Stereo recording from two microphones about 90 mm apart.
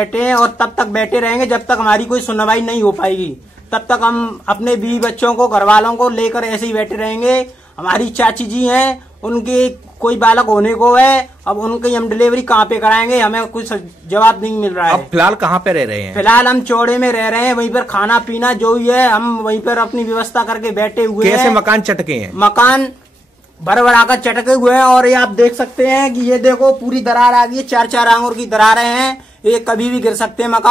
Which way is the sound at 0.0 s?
15° left (ahead or behind).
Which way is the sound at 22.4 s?
20° left (ahead or behind).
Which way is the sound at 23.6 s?
10° left (ahead or behind).